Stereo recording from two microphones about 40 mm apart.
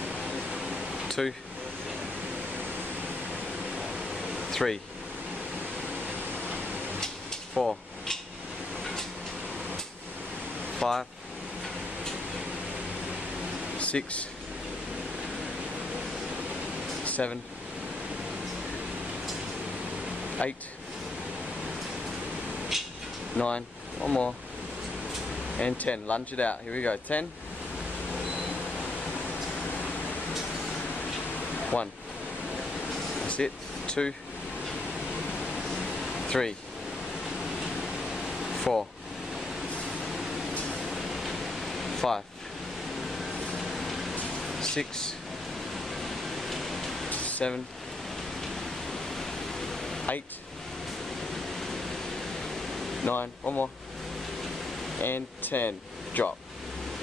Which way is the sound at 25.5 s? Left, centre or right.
Left.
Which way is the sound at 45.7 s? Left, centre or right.
Centre.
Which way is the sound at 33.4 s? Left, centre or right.
Centre.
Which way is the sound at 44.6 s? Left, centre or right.
Centre.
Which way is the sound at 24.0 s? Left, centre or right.
Left.